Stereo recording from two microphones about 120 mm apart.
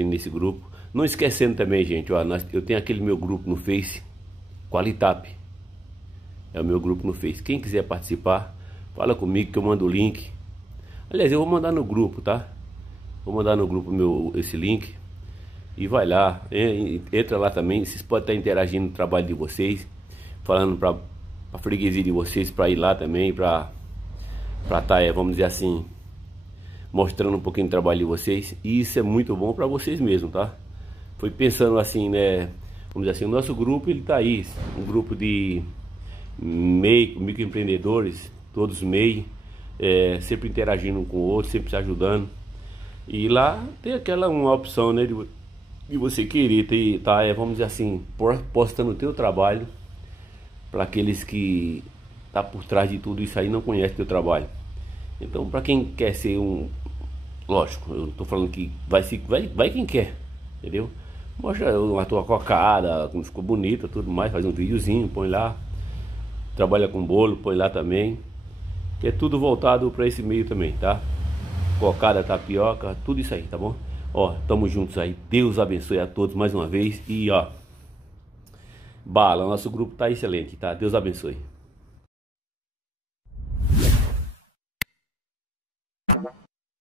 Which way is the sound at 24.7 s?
25° right (ahead or behind).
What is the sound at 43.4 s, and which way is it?
Speech, 10° right (ahead or behind).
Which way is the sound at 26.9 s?
20° right (ahead or behind).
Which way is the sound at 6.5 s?
10° right (ahead or behind).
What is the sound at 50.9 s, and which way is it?
Speech, 15° right (ahead or behind).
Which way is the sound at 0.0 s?
15° right (ahead or behind).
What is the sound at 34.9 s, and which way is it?
Speech, 5° left (ahead or behind).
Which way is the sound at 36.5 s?
25° right (ahead or behind).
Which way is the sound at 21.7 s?
15° right (ahead or behind).